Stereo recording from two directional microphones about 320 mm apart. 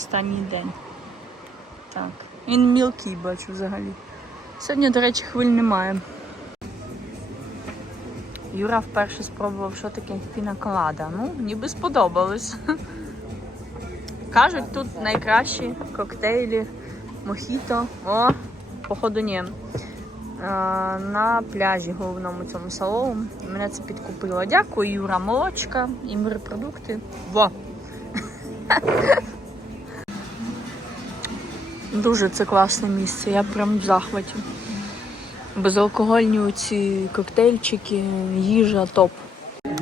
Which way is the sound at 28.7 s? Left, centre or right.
Centre.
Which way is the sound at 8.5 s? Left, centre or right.
Centre.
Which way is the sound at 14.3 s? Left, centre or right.
Centre.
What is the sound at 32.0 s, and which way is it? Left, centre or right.
Speech, centre.